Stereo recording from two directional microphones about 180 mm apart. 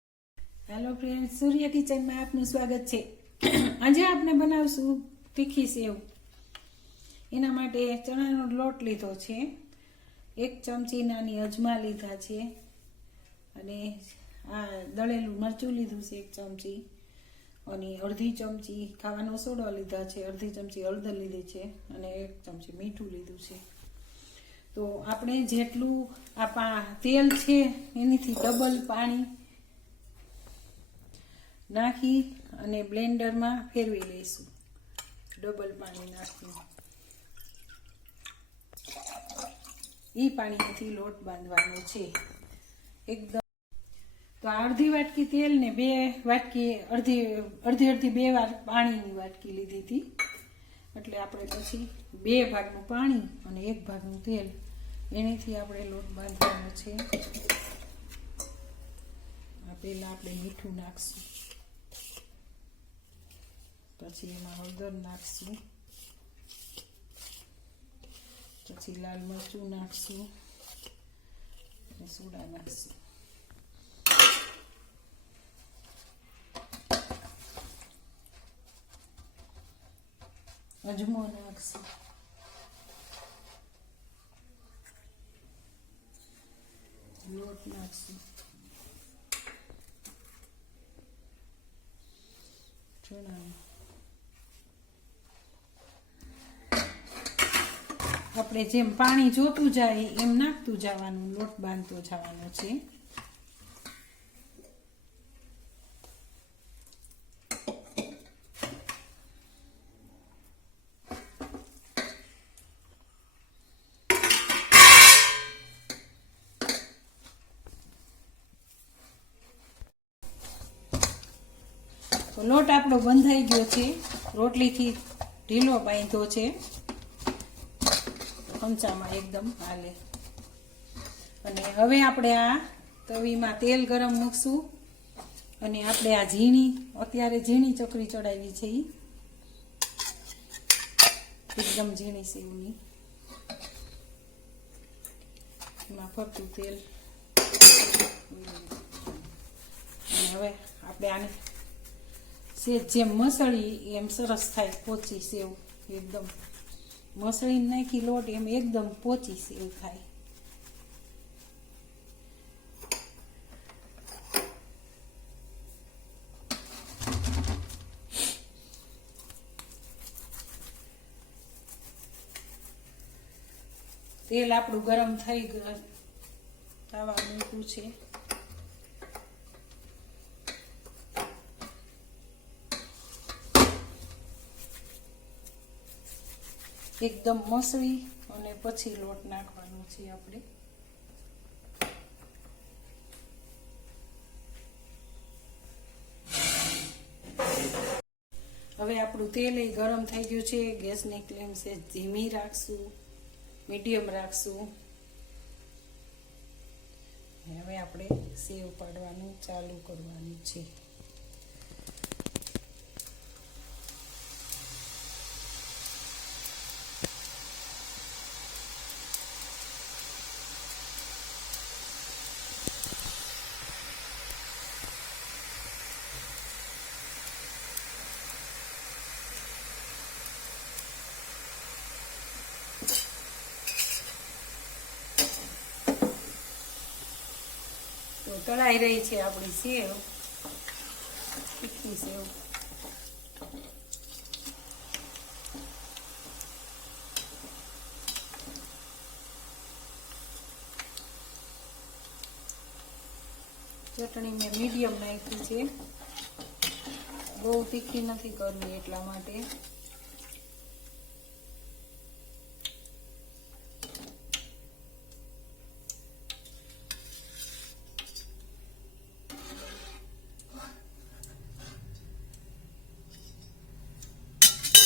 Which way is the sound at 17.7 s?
40° left (ahead or behind).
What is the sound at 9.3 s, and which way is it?
Speech, 40° left (ahead or behind).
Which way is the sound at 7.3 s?
40° left (ahead or behind).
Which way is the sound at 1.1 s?
35° left (ahead or behind).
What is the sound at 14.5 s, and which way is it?
Speech, 35° left (ahead or behind).